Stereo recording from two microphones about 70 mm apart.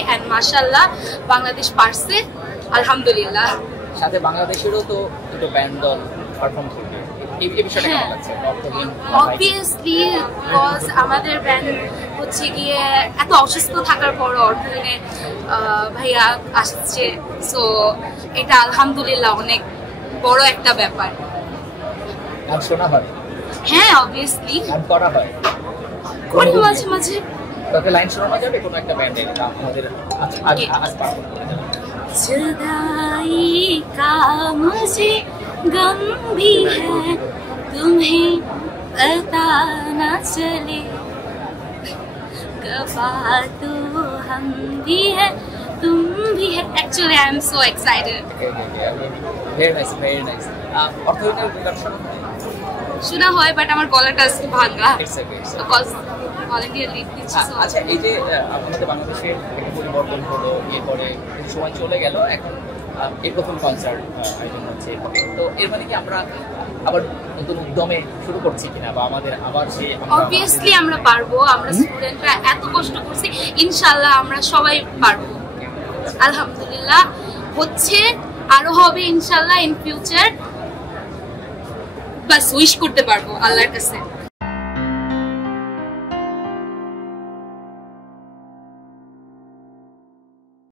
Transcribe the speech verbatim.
And মাশাআল্লাহ বাংলাদেশ পারছে আলহামদুলিল্লাহ। সাথে বাংলাদেশেরও তো দুটো ব্যান্ড দল পারফর্ম করবে, এই বিষয়টা কেমন লাগছে? অবভিয়াসলি বিকজ আমাদের ব্যান্ড হচ্ছে গিয়ে এত অসুস্থ থাকার পর অর্থনে ভাইয়া আসছে, সো এটা আলহামদুলিল্লাহ অনেক বড় একটা ব্যাপার। গান শোনা হয়? হ্যাঁ অবভিয়াসলি। গান করা হয়? করি মাঝে মাঝে। তবে লাইন শোনানো যাবে কোন একটা ব্যান্ডে আমাদের আজ আজ পারফর্ম করে যাবে। जुदाई का मुझे गम भी है तुम्हें पता न चले, कबा तो हम भी है तुम भी है। Actually I am so excited. Very nice, very nice. অর্থনীতির বিকাশন শোনা হয় বাট আমার গলাটা একটু ভাঙা, বিকজ ভলান্টিয়ার লিড দিচ্ছি। আচ্ছা এই যে আমাদের বাংলাদেশের একটা পরিবর্তন হলো, এরপরে সময় চলে গেল, এখন এই প্রথম কনসার্ট আয়োজন হচ্ছে, তো এর মানে কি আমরা আবার নতুন উদ্যমে শুরু করছি কিনা, বা আমাদের আবার সে? অবভিয়াসলি আমরা পারবো, আমরা স্টুডেন্টরা এত কষ্ট করছি, ইনশাআল্লাহ আমরা সবাই পারবো আলহামদুলিল্লাহ। হচ্ছে আরো হবে ইনশাআল্লাহ ইন ফিউচার, বাস উইশ করতে পারবো আল্লাহর কাছে।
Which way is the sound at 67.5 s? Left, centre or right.
Left.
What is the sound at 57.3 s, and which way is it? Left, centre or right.
Speech, left.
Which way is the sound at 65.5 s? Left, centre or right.
Left.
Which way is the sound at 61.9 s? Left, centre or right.
Left.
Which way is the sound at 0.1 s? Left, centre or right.
Centre.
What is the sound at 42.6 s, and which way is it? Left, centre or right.
Female singing, centre.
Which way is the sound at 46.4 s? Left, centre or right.
Centre.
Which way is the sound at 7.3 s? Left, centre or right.
Left.